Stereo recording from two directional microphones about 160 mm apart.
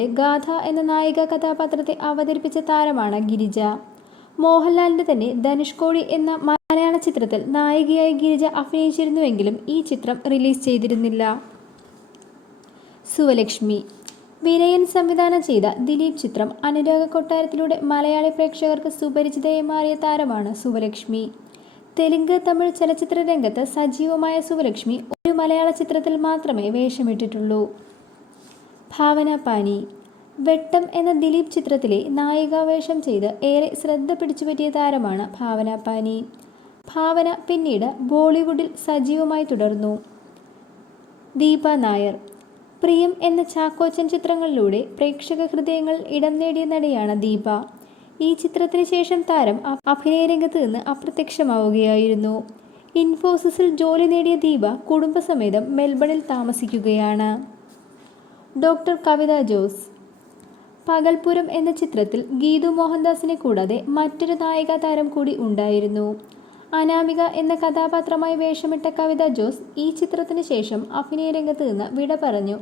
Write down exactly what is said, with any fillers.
ഗാഥ എന്ന നായിക കഥാപാത്രത്തെ അവതരിപ്പിച്ച താരമാണ് ഗിരിജ. മോഹൻലാലിൻ്റെ തന്നെ ധനുഷ്കോടി എന്ന മലയാള ചിത്രത്തിൽ നായികയായി ഗിരിജ അഭിനയിച്ചിരുന്നുവെങ്കിലും ഈ ചിത്രം റിലീസ് ചെയ്തിരുന്നില്ല. സുവലക്ഷ്മി വിനയൻ സംവിധാനം ചെയ്ത ദിലീപ് ചിത്രം അനുരാഗ കൊട്ടാരത്തിലൂടെ മലയാളി പ്രേക്ഷകർക്ക് സുപരിചിതയായി മാറിയ താരമാണ് സുവലക്ഷ്മി. തെലുങ്ക്, തമിഴ് ചലച്ചിത്ര രംഗത്ത് സജീവമായ സുവലക്ഷ്മി ഒരു മലയാള ചിത്രത്തിൽ മാത്രമേ വേഷമിട്ടിട്ടുള്ളൂ. ഭാവന പാനി വെട്ടം എന്ന ദിലീപ് ചിത്രത്തിലെ നായികാവേഷം ചെയ്ത് ഏറെ ശ്രദ്ധ പിടിച്ചുപറ്റിയ താരമാണ് ഭാവന പാനി. ഭാവന പിന്നീട് ബോളിവുഡിൽ സജീവമായി തുടർന്നു. ദീപ നായർ പ്രിയം എന്ന ചാക്കോച്ചൻ ചിത്രങ്ങളിലൂടെ പ്രേക്ഷക ഹൃദയങ്ങൾ ഇടം നേടിയ നടിയാണ് ദീപ. ഈ ചിത്രത്തിന് ശേഷം താരം അഭിനയ രംഗത്ത് നിന്ന് അപ്രത്യക്ഷമാവുകയായിരുന്നു. ഇൻഫോസിസിൽ ജോലി നേടിയ ദീപ കുടുംബസമേതം മെൽബണിൽ താമസിക്കുകയാണ്. ഡോക്ടർ കവിത ജോസ് പകൽപുരം എന്ന ചിത്രത്തിൽ ഗീതു മോഹൻദാസിനെ കൂടാതെ മറ്റൊരു നായിക താരം കൂടി ഉണ്ടായിരുന്നു. അനാമിക എന്ന കഥാപാത്രമായി വേഷമിട്ട കവിത ജോസ് ഈ ചിത്രത്തിന് ശേഷം അഭിനയ രംഗത്ത് നിന്ന് വിട പറഞ്ഞു.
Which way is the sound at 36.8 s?
30° left (ahead or behind).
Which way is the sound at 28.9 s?
35° left (ahead or behind).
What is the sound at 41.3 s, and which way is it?
A woman's voice, 35° left (ahead or behind).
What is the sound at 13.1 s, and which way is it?
A woman's voice, 35° left (ahead or behind).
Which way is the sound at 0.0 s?
30° left (ahead or behind).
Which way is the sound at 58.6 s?
25° left (ahead or behind).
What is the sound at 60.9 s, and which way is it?
Speech, 35° left (ahead or behind).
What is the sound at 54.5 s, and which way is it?
Speech, 40° left (ahead or behind).